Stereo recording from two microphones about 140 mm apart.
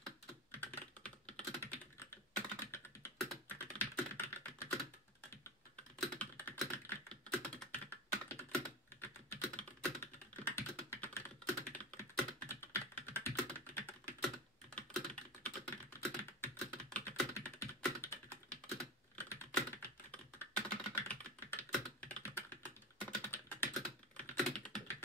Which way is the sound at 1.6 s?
15° left (ahead or behind).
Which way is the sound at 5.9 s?
10° left (ahead or behind).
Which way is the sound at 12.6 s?
15° left (ahead or behind).